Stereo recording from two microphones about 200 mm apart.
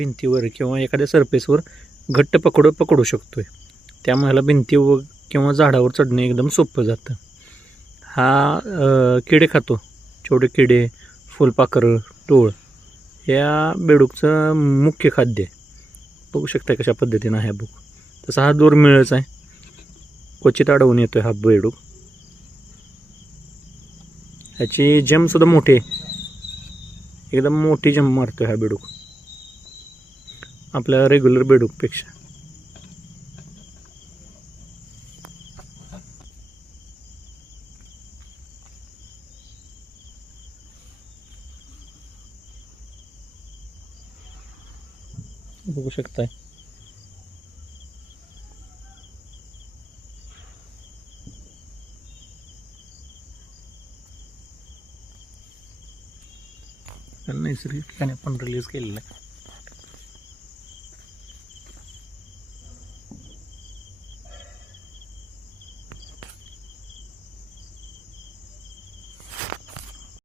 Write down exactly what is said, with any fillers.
भिंतीवर किंवा एखाद्या सरफेसवर घट्ट पकड पकडू शकतो आहे, त्यामुळे ह्याला भिंतीवर किंवा झाडावर चढणे एकदम सोपं जातं. हा किडे खातो, छोटे किडे, फुलपाखरं, टोळ या बेडूकचं मुख्य खाद्य आहे. बघू शकता कशा पद्धतीनं आहे बुक. तसा हा दुर्मिळच आहे, क्वचित अडवून येतो आहे हा बेडूक. ह्याची जमसुद्धा मोठी आहे, एकदम मोठी जम मारतो हा बेडूक आपल्या रेग्युलर बेडूकपेक्षा. बघू शकताय नैसर्गिक ठिकाणी आपण रिलीज केलेलं आहे.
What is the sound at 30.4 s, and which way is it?
Speech, 10° left (ahead or behind).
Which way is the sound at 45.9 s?
25° left (ahead or behind).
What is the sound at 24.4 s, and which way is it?
Speech, 10° left (ahead or behind).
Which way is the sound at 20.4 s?
5° left (ahead or behind).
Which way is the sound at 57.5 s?
10° left (ahead or behind).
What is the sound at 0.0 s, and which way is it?
Speech, centre (ahead or behind).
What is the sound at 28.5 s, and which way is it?
Speech, centre (ahead or behind).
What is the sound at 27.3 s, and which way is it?
Speech, 10° left (ahead or behind).